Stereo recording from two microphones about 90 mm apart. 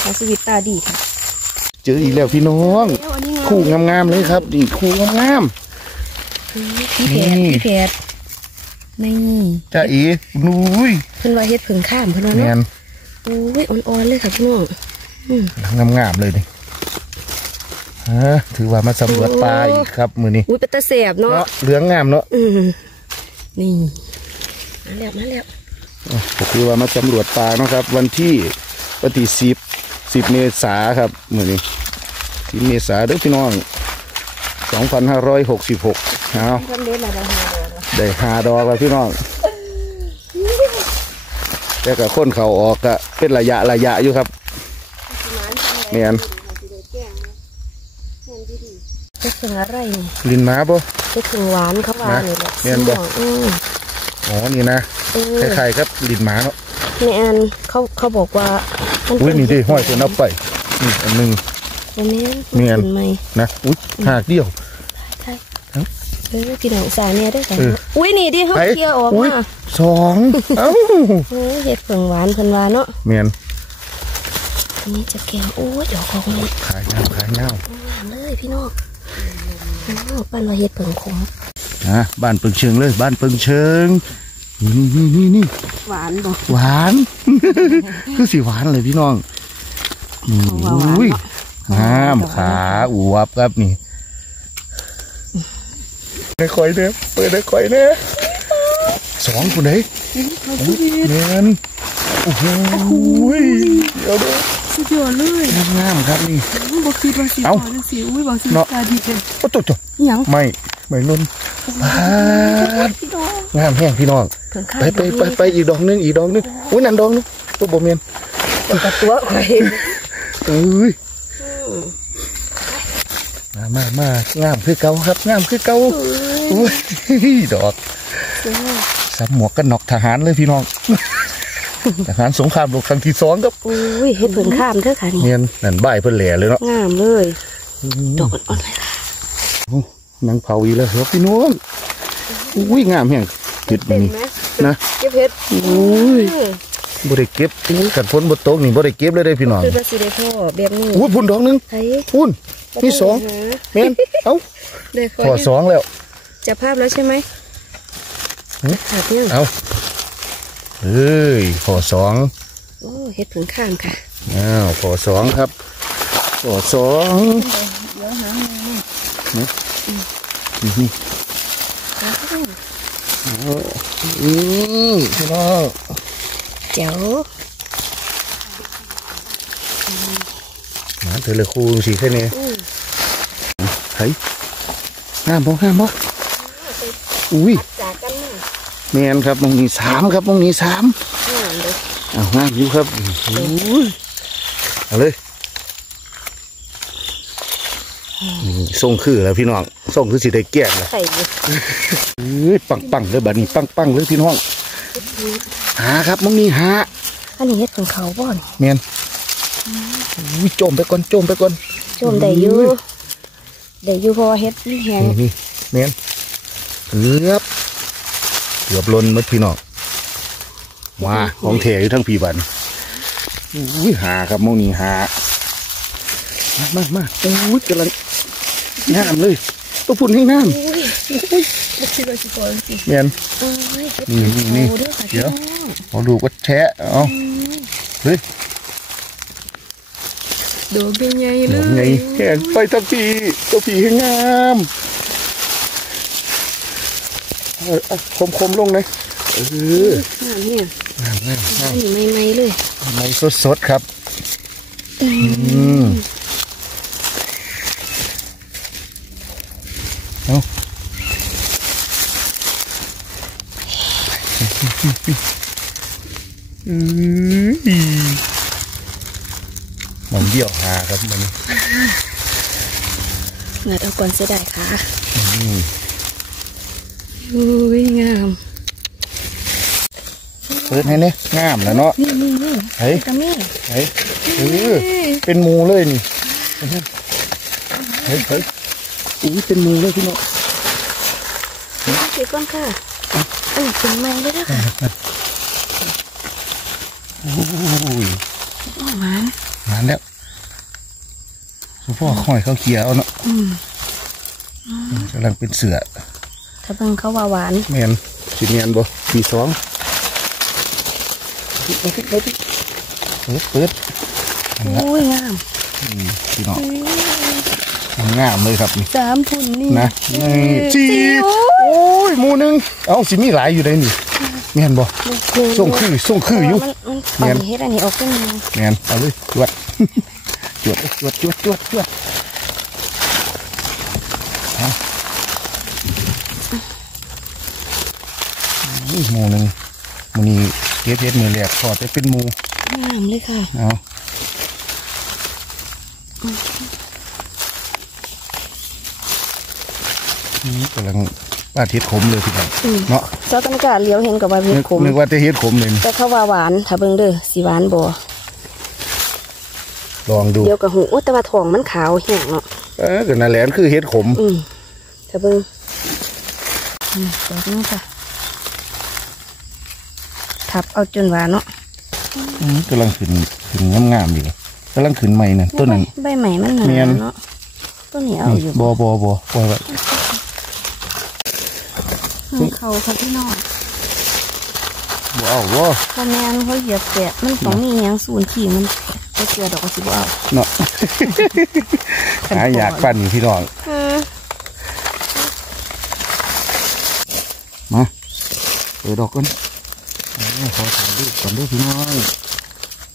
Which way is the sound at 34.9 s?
15° left (ahead or behind).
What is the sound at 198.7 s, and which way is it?
Speech, 5° right (ahead or behind).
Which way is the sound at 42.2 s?
10° left (ahead or behind).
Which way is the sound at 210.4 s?
Centre (ahead or behind).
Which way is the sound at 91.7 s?
20° left (ahead or behind).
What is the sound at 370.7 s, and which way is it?
Speech, 10° left (ahead or behind).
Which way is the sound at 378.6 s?
Centre (ahead or behind).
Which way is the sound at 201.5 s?
5° right (ahead or behind).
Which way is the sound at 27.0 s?
5° right (ahead or behind).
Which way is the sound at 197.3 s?
5° left (ahead or behind).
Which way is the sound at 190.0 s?
15° right (ahead or behind).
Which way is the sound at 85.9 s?
25° right (ahead or behind).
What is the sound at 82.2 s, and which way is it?
Speech, 10° left (ahead or behind).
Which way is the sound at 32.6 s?
5° left (ahead or behind).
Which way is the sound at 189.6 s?
5° right (ahead or behind).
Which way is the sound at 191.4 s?
10° right (ahead or behind).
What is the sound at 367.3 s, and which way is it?
Speech, 15° right (ahead or behind).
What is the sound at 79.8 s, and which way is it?
Speech, 35° left (ahead or behind).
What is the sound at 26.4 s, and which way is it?
Speech, 30° left (ahead or behind).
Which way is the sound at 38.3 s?
25° left (ahead or behind).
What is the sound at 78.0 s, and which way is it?
Speech, 50° left (ahead or behind).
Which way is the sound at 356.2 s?
55° left (ahead or behind).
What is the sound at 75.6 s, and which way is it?
Speech, 90° left.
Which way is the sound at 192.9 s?
25° left (ahead or behind).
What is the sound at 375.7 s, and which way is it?
Speech, 25° right (ahead or behind).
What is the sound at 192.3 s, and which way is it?
Speech, 15° left (ahead or behind).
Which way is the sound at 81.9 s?
5° right (ahead or behind).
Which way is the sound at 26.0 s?
10° left (ahead or behind).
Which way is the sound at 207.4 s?
25° left (ahead or behind).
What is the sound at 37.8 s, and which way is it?
Speech, 5° left (ahead or behind).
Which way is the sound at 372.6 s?
15° left (ahead or behind).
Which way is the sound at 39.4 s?
35° right (ahead or behind).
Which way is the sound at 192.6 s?
Centre (ahead or behind).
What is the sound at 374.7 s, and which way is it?
Speech, 5° right (ahead or behind).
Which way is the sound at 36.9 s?
15° left (ahead or behind).